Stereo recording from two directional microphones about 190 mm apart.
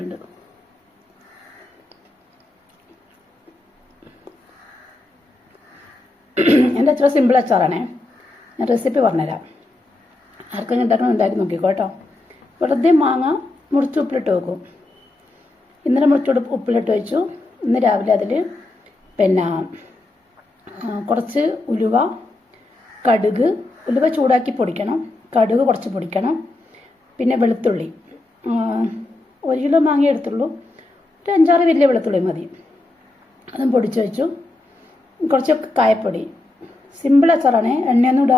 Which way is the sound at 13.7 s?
10° right (ahead or behind).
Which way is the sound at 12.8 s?
35° right (ahead or behind).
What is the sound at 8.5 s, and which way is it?
A woman's voice, 5° right (ahead or behind).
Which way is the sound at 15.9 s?
10° right (ahead or behind).